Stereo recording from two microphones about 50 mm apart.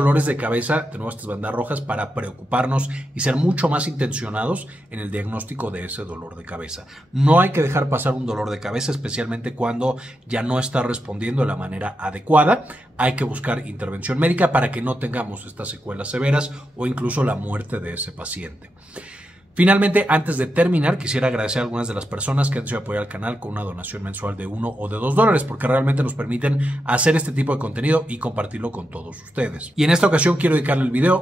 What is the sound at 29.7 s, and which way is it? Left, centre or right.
Speech, centre.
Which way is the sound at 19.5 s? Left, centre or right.
Right.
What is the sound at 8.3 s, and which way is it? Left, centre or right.
Speech, centre.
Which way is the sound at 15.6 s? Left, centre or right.
Right.